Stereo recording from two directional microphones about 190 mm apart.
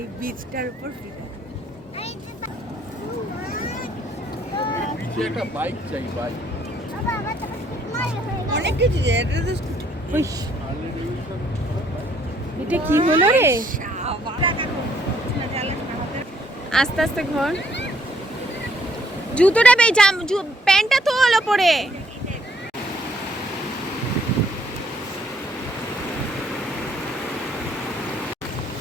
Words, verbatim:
বিচটার উপর ফিরে একটা বাইক চাই বাইক অনেক কিছু এটা তো স্কুটি ওই এটা কি হলো রে আস্তে আস্তে ঘর জুতোটা বে জাম প্যান্টটা তো হলো পরে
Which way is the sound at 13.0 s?
25° right (ahead or behind).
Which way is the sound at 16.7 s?
Centre (ahead or behind).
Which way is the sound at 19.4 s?
5° left (ahead or behind).